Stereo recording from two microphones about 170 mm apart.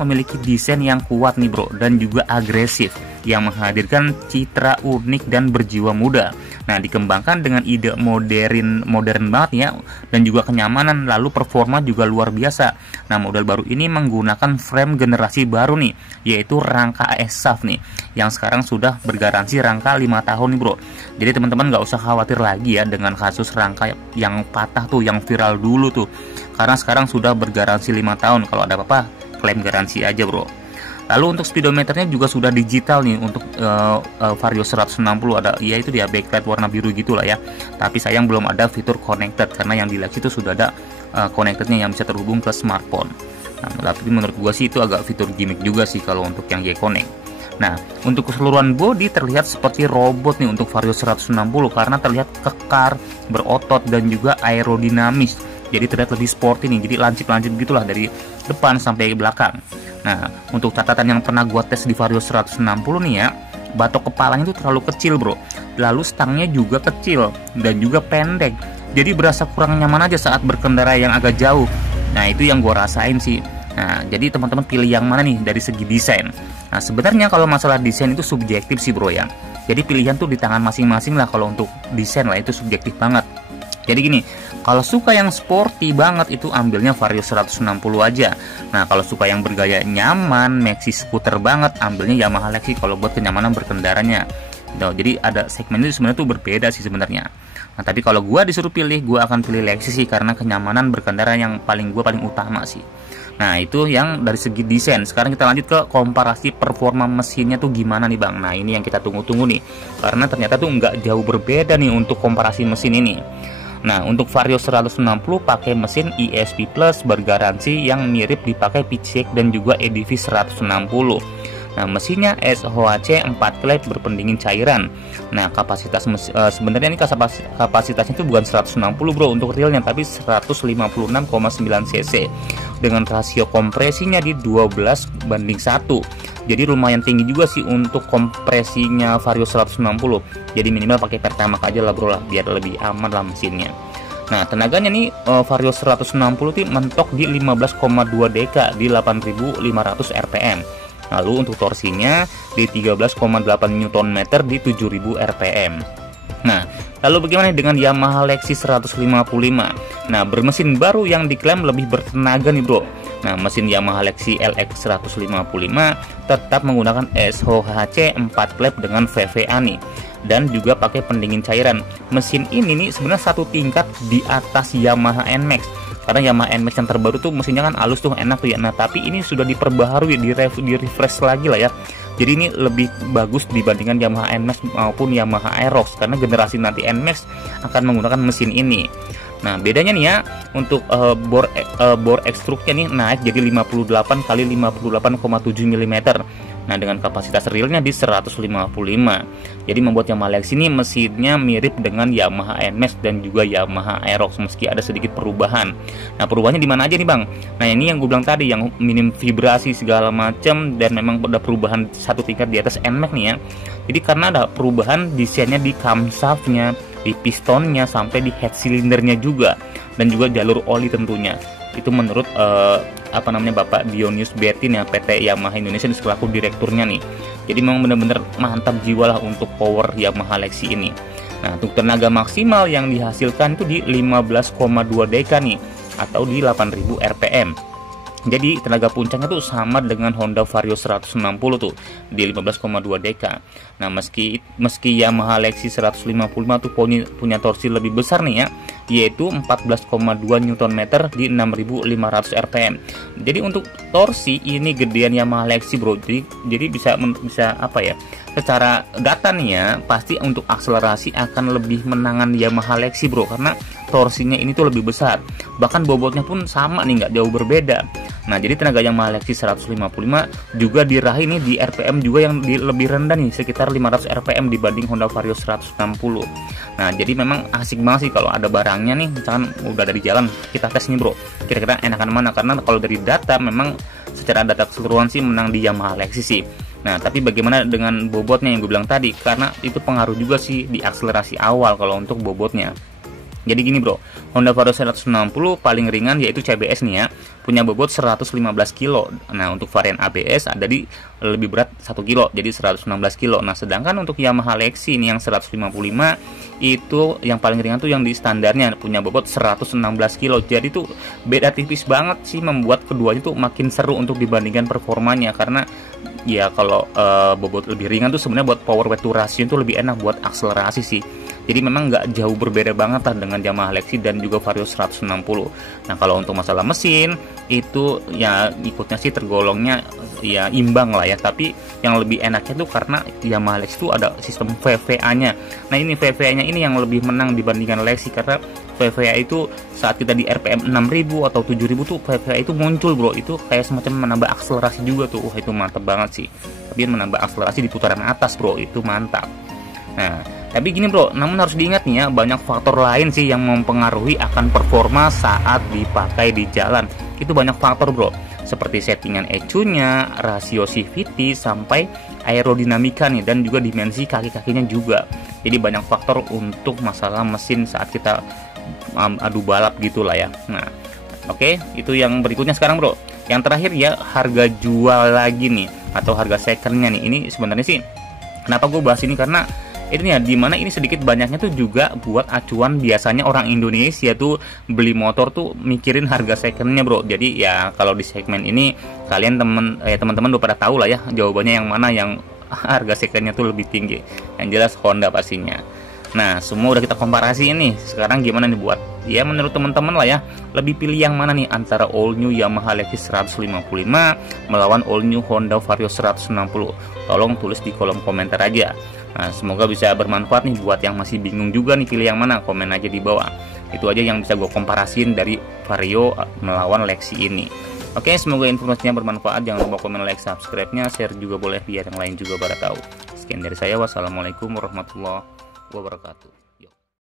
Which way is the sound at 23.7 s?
15° right (ahead or behind).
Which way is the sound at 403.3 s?
15° right (ahead or behind).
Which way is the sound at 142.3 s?
20° right (ahead or behind).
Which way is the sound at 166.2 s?
20° right (ahead or behind).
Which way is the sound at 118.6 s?
15° right (ahead or behind).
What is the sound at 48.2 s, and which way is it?
Speech, 5° right (ahead or behind).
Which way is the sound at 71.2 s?
15° right (ahead or behind).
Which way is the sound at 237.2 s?
15° right (ahead or behind).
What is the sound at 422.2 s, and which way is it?
Speech, centre (ahead or behind).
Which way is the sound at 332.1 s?
15° right (ahead or behind).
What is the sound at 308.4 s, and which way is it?
Speech, 15° right (ahead or behind).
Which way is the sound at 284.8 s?
15° right (ahead or behind).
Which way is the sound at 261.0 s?
20° right (ahead or behind).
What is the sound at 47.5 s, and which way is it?
Speech, 20° right (ahead or behind).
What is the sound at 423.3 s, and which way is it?
Speech, 15° right (ahead or behind).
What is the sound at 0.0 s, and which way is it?
Speech, 15° right (ahead or behind).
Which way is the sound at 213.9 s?
10° right (ahead or behind).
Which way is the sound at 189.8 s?
10° right (ahead or behind).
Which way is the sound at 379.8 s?
15° right (ahead or behind).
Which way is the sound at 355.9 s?
15° right (ahead or behind).